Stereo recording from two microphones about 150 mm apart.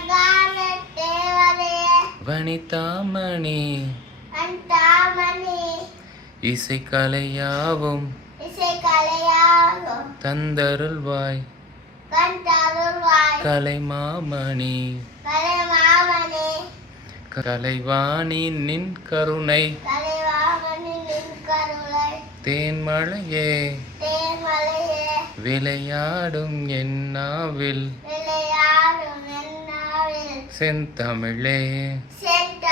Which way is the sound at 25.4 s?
25° right (ahead or behind).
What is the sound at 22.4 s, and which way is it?
Mantra, 25° right (ahead or behind).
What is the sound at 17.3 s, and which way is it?
Mantra, 25° right (ahead or behind).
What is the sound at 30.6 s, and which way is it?
Mantra, 25° right (ahead or behind).